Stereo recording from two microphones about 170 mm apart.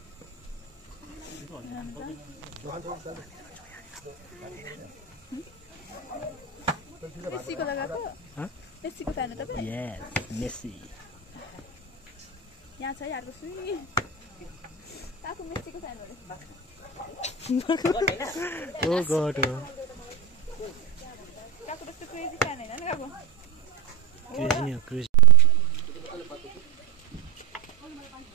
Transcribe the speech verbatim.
मेसीको लगाएको मेसीको फ्यान हो तपाईँ? यस मेसी यहाँ छ यारको सुई आफू मेसीको फ्यान हो ओ गॉड हो काको त्यस्तो क्रेजी फ्यान हैन नि काको क्रेजी नि क्रेजी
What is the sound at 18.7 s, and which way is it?
Speech, centre (ahead or behind).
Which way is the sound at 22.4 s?
40° left (ahead or behind).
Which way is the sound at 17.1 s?
40° left (ahead or behind).